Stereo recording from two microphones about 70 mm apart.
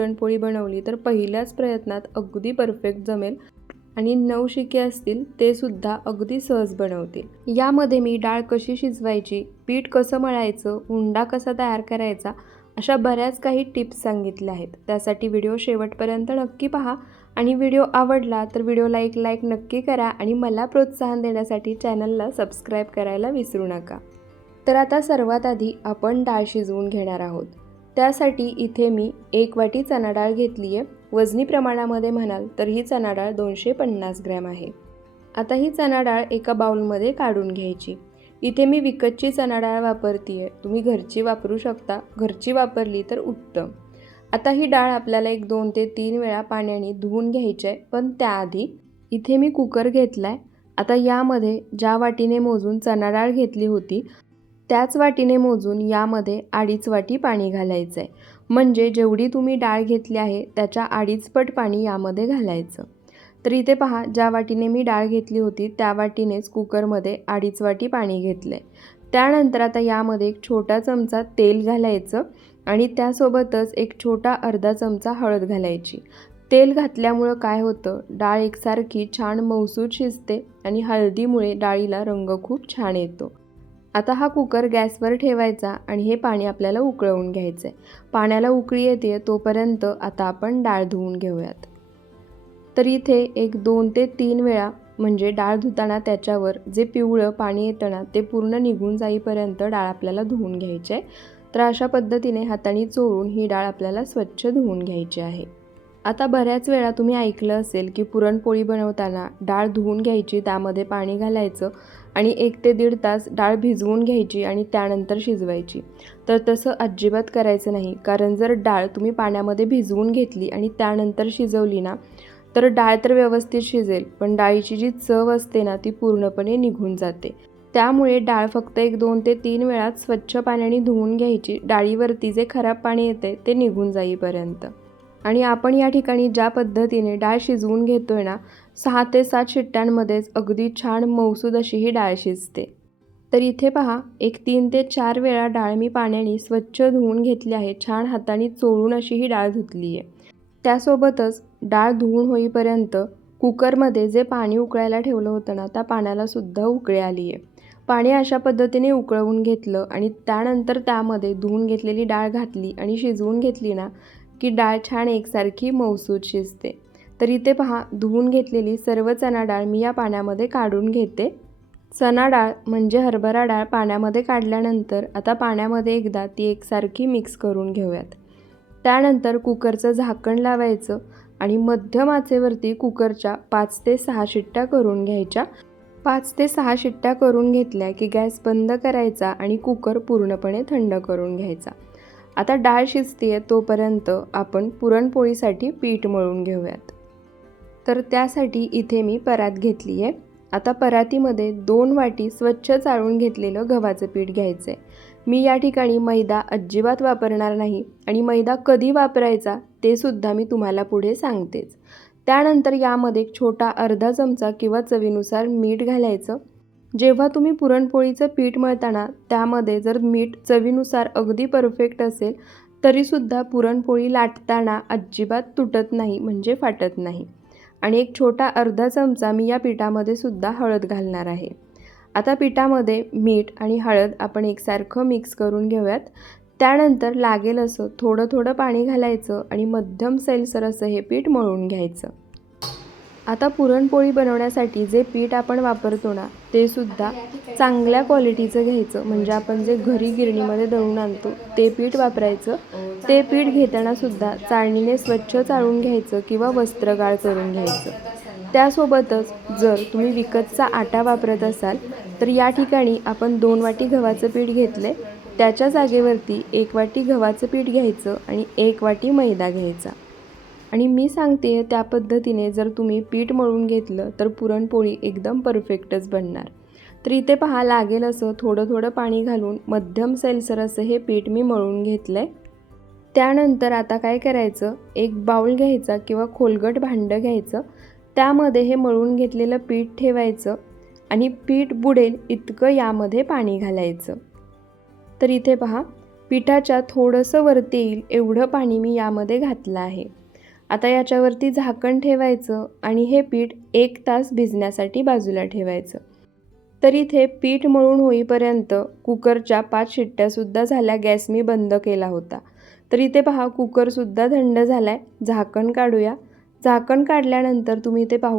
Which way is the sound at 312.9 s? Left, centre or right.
Right.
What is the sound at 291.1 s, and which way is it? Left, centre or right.
A woman's voice, right.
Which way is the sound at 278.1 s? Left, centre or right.
Right.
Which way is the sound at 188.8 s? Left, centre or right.
Right.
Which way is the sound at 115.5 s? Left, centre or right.
Right.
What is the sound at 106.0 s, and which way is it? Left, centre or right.
A woman's voice, right.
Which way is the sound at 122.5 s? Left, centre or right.
Right.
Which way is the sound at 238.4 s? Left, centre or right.
Right.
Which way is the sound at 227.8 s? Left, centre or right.
Right.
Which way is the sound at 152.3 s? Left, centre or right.
Right.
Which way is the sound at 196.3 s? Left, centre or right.
Right.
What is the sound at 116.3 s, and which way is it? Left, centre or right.
A woman's voice, centre.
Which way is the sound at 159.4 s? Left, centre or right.
Right.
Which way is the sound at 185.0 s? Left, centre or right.
Right.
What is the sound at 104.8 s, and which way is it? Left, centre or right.
A woman's voice, right.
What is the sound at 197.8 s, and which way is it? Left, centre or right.
A woman's voice, right.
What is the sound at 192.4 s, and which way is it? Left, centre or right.
A woman's voice, right.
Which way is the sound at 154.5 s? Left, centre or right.
Right.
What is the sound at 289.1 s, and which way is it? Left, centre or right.
A woman's voice, right.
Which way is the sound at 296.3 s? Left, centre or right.
Right.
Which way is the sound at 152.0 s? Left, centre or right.
Centre.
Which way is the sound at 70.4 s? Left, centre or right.
Right.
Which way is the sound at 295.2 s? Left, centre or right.
Right.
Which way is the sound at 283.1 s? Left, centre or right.
Right.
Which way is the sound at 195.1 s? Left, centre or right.
Right.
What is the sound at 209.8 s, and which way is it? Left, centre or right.
A woman's voice, right.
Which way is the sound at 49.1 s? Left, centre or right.
Right.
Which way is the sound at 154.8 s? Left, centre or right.
Right.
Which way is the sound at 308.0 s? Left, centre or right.
Right.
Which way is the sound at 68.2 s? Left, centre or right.
Right.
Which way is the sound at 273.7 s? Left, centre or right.
Right.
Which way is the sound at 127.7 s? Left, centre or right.
Right.